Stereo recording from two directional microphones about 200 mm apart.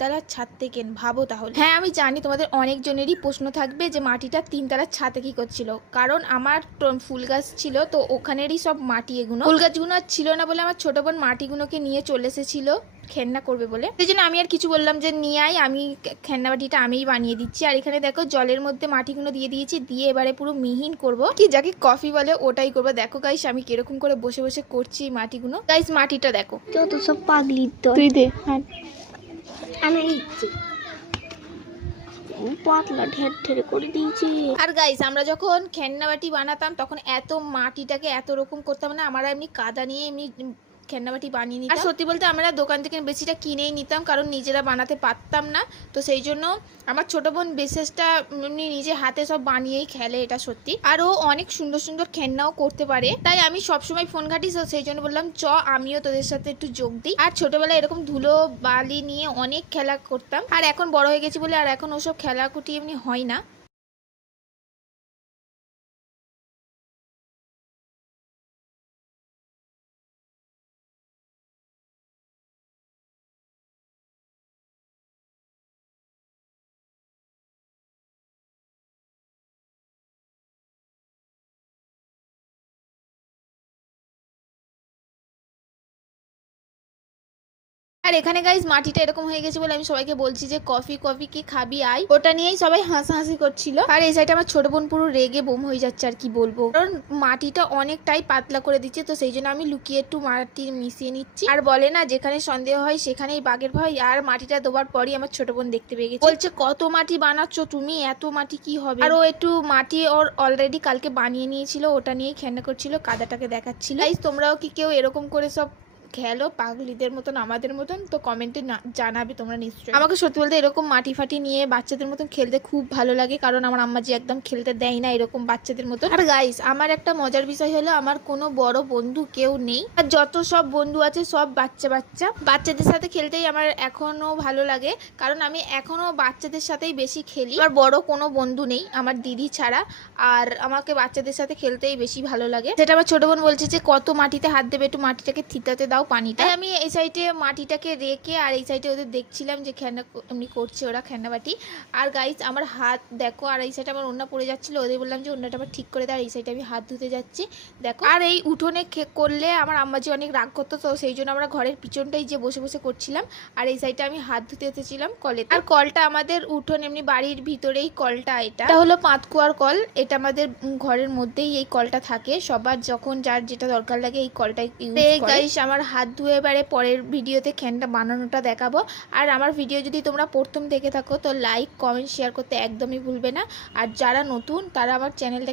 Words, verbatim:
একতলার ছাদ থেকে, ভাবো তাহলে। হ্যাঁ আমি জানি তোমাদের অনেকজনেরই প্রশ্ন থাকবে যে মাটিটা তিনতলার ছাদে কী করছিল, কারণ আমার ফুল গাছ ছিল তো ওখানেরই সব মাটি, এগুলো ফুল গাছগুলো আর ছিল না বলে আমার ছোটো বোন মাটিগুলোকে নিয়ে চলে এসেছিল খেলনা করবে বলে, সেই জন্য আমি আর কিছু বললাম যে নিয়ে আই, আমি খেলনা বাটিটা আমিই বানিয়ে দিচ্ছি। আর এখানে দেখো জলের মধ্যে মাটিগুলো দিয়ে দিয়েছি, দিয়ে এবারে পুরো মিহিন করব, কি যাকে কফি বলে ওটাই করবো। দেখো গাইস আমি কিরকম করে বসে বসে করছি মাটিগুলো। গাইস মাটিটা দেখো, যত সব পাগলি তুই দে, হ্যাঁ আমি পাতলা ঢের ঢেরে করে দিয়েছি। আর গাইস আমরা যখন খেলনা বাটি বানাতাম তখন এত মাটিটাকে এত রকম করতাম না, আমরা এমনি কাদা নিয়ে এমনি খেলনা বাটি বানিয়ে নিতাম। আর সত্যি বলতে আমরা দোকান থেকে বেশিটা কিনেই নিতাম, কারণ নিজেরা বানাতে পারতাম না, তো সেই জন্য আমার ছোটো বোন বিশেষটা এমনি নিজে হাতে সব বানিয়েই খেলে, এটা সত্যি। আর ও অনেক সুন্দর সুন্দর খেলনাও করতে পারে, তাই আমি সবসময় ফোন ঘাঁটি, সেই জন্য বললাম চ আমিও তোদের সাথে একটু যোগ দিই। আর ছোটোবেলায় এরকম ধুলো বালি নিয়ে অনেক খেলা করতাম, আর এখন বড় হয়ে গেছি বলে আর এখন ওসব খেলাকুটি এমনি হয় না। আর এখানে গাইজ মাটিটা এরকম হয়ে গেছে বলে আমি সবাইকে বলছি যে কফি কফি কি খাবি আই, ওটা নিয়েই সবাই হাসাহাসি করছিল। আর এই সাইডে আমার ছোট বোন পুরো রেগে বোম হয়ে যাচ্ছে, আর কি বলবো, কারণ মাটিটা অনেকটাই পাতলা করে দিচ্ছে, তো সেই জন্য আমি লুকিয়ে একটু মাটি মিশিয়ে নিচ্ছি। আর বলে না যেখানে সন্দেহ হয় সেখানেই বাঘের ভয়, আর মাটিটা দেওয়ার পরই আমার ছোট বোন দেখতে পেয়ে গেছে, বলছে কত মাটি বানাচ্ছ তুমি, এত মাটি কি হবে। আর ও একটু মাটি ওর অলরেডি কালকে বানিয়ে নিয়েছিল, ওটা নিয়েই খেলনা করছিল, কাদাটাকে দেখাচ্ছিল। গাইজ তোমরাও কি কেউ এরকম করে সব খেলো পাগলিদের মতন আমাদের মতন, তো কমেন্টে জানাবে তোমরা নিশ্চয়ই। আমাকে সত্যি বলতে এরকম মাটি ফাটি নিয়ে বাচ্চাদের মতন খেলতে খুব ভালো লাগে, কারণ আমার আম্মা যে একদম খেলতে দেয় না এরকম বাচ্চাদের মতন। আর গাইস আমার একটা মজার বিষয় হলো আমার কোনো বড় বন্ধু কেউ নেই, আর যত সব বন্ধু আছে সব বাচ্চা বাচ্চা বাচ্চাদের সাথে খেলতেই আমার এখনো ভালো লাগে, কারণ আমি এখনো বাচ্চাদের সাথেই বেশি খেলি। আমার বড় কোনো বন্ধু নেই আমার দিদি ছাড়া, আর আমাকে বাচ্চাদের সাথে খেলতেই বেশি ভালো লাগে। যেটা আমার ছোট বোন বলছে যে কত মাটিতে হাত দেবে, একটু মাটিটাকে থিতাতে দাও পানিটা। আমি এই সাইডে মাটিটাকে রেখে আর এই সাইডে ওদের দেখছিলাম যে খেলনা এমনি করছে ওরা খেলনা বাটি। আর গাইস আমার হাত দেখো, আর এই সাইডে আমার ওড়না পড়ে যাচ্ছিল, ওদের বললাম যে ওড়নাটা আবার ঠিক করে দেয়, আর এই সাইডে আমি হাত ধুতে যাচ্ছি দেখো। আর এই উঠোনে করলে আমার আম্মাজি অনেক রাগ করতো, তো সেই জন্য আমরা ঘরের পিছনটাই যে বসে বসে করছিলাম, আর এই সাইডে আমি হাত ধুতে এসেছিলাম কলে। আর কলটা আমাদের উঠোন এমনি বাড়ির ভিতরেই কলটা, এটা হলো পাঁতকুয়ার কল, এটা আমাদের ঘরের মধ্যেই এই কলটা থাকে, সবার যখন যার যেটা দরকার লাগে এই কলটাই ইউজ করে। গাইস আমার হাত ধুয়ে এবারে পরের ভিডিওতে খেলনা বানানোটা দেখাবো। আর আমার ভিডিও যদি তোমরা প্রথম দেখে থাকো তো লাইক কমেন্ট শেয়ার করতে একদমই ভুলবে না, আর যারা নতুন তারা আমার চ্যানেলটা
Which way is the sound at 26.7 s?
25° left (ahead or behind).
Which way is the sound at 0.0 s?
40° right (ahead or behind).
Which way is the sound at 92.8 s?
35° right (ahead or behind).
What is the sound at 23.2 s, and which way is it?
A woman's voice, 40° right (ahead or behind).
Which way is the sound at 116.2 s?
40° right (ahead or behind).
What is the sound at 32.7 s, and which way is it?
A child's voice, 35° left (ahead or behind).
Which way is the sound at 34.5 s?
40° right (ahead or behind).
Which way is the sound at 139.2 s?
40° right (ahead or behind).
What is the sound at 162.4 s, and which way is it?
A woman's voice, 40° right (ahead or behind).